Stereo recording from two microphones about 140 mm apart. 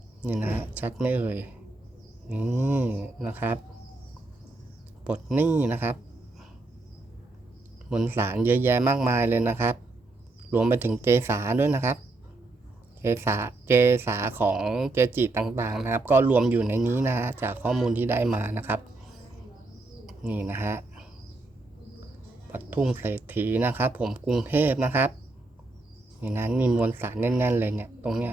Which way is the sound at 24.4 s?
15° right (ahead or behind).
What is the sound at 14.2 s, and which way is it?
Speech, 15° right (ahead or behind).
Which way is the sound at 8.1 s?
15° right (ahead or behind).